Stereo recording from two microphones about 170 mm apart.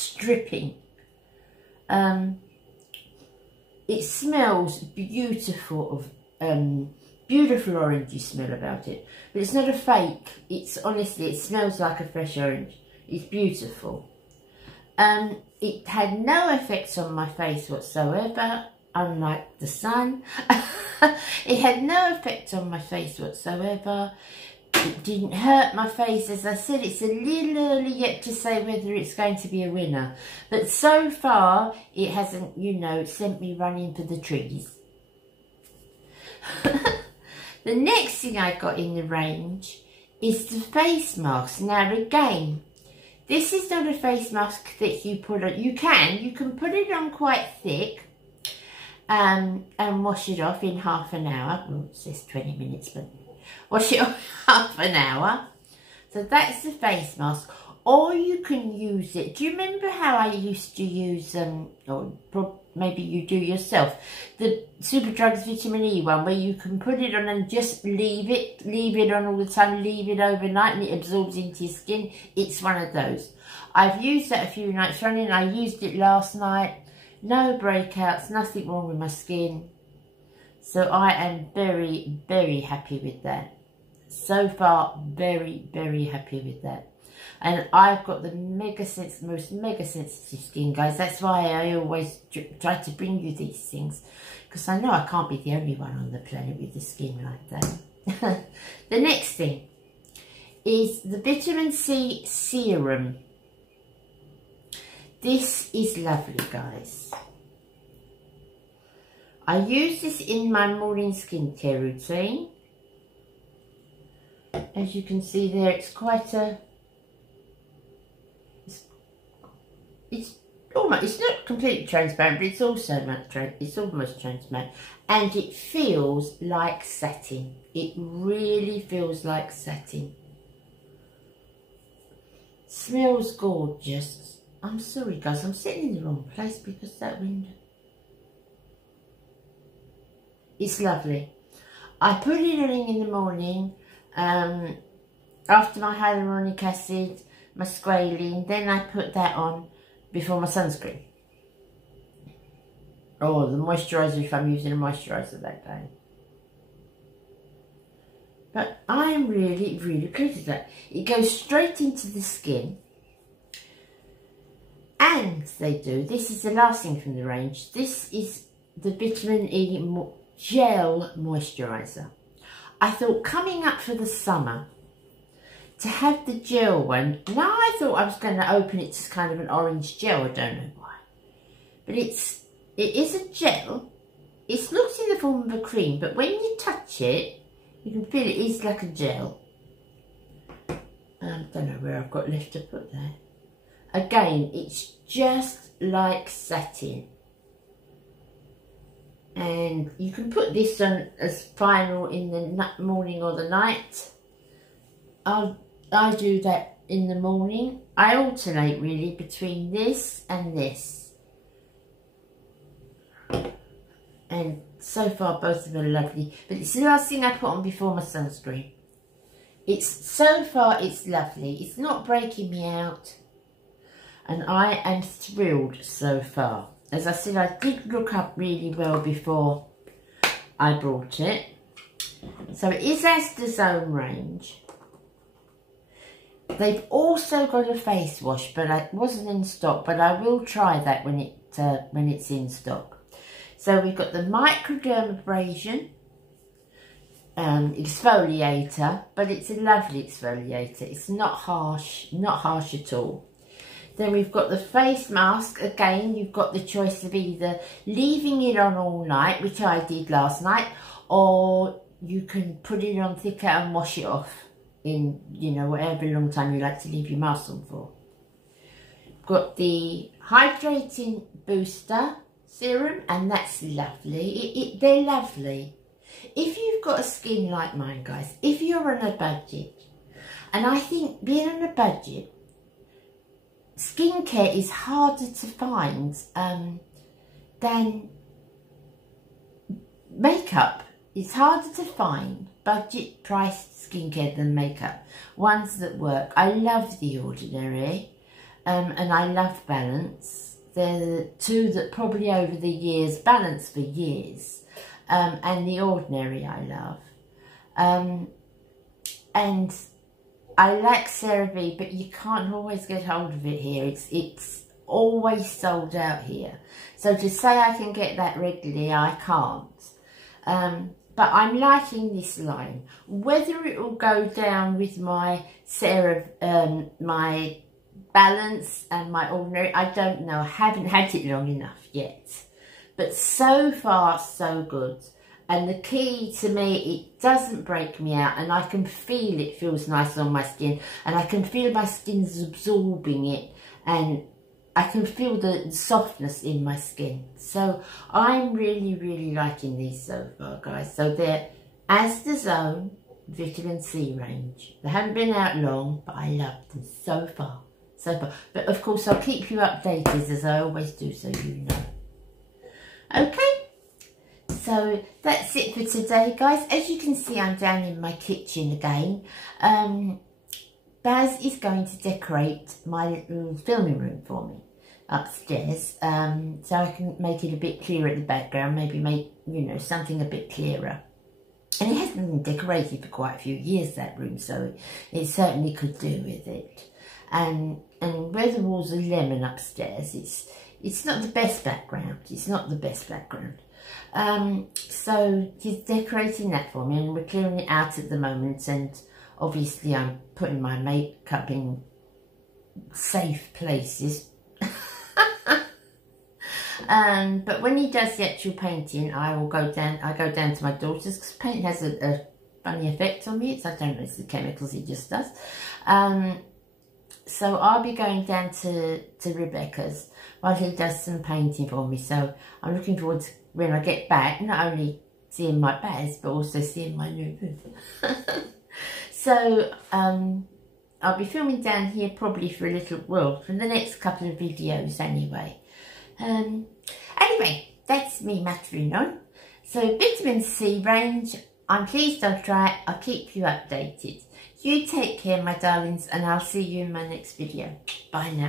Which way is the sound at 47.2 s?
10° right (ahead or behind).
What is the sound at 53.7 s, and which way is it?
A woman's voice, 10° right (ahead or behind).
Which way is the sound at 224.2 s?
15° right (ahead or behind).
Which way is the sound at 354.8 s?
10° right (ahead or behind).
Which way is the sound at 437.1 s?
15° right (ahead or behind).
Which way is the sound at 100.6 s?
15° right (ahead or behind).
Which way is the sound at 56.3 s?
10° right (ahead or behind).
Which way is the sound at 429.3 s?
10° right (ahead or behind).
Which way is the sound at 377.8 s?
15° right (ahead or behind).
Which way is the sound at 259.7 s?
15° right (ahead or behind).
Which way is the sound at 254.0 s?
15° right (ahead or behind).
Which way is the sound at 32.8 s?
15° right (ahead or behind).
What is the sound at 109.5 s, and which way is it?
A woman's voice, 15° right (ahead or behind).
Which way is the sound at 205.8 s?
25° right (ahead or behind).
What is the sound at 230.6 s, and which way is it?
Speech, 10° right (ahead or behind).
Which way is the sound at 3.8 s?
15° right (ahead or behind).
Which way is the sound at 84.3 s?
10° right (ahead or behind).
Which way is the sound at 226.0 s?
10° right (ahead or behind).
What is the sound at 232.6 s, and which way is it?
Speech, 10° right (ahead or behind).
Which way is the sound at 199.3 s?
15° right (ahead or behind).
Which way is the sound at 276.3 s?
15° right (ahead or behind).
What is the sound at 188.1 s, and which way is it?
Speech, 15° right (ahead or behind).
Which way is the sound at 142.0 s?
15° right (ahead or behind).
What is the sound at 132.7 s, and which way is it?
Speech, 15° right (ahead or behind).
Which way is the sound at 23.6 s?
10° right (ahead or behind).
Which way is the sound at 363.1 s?
10° right (ahead or behind).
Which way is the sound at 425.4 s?
15° right (ahead or behind).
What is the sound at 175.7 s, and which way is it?
Speech, 15° right (ahead or behind).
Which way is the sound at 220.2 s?
25° right (ahead or behind).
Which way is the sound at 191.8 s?
15° right (ahead or behind).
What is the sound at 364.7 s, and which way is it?
A woman's voice, 15° right (ahead or behind).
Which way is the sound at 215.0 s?
15° right (ahead or behind).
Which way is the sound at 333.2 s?
15° right (ahead or behind).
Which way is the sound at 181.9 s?
10° right (ahead or behind).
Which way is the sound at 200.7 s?
10° right (ahead or behind).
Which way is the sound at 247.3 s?
10° right (ahead or behind).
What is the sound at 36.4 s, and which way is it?
Speech, 10° right (ahead or behind).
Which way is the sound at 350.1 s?
15° right (ahead or behind).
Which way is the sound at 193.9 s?
15° right (ahead or behind).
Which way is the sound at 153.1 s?
15° right (ahead or behind).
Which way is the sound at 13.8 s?
20° right (ahead or behind).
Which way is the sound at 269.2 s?
15° right (ahead or behind).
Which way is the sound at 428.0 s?
15° right (ahead or behind).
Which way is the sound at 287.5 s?
15° right (ahead or behind).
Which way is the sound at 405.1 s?
10° right (ahead or behind).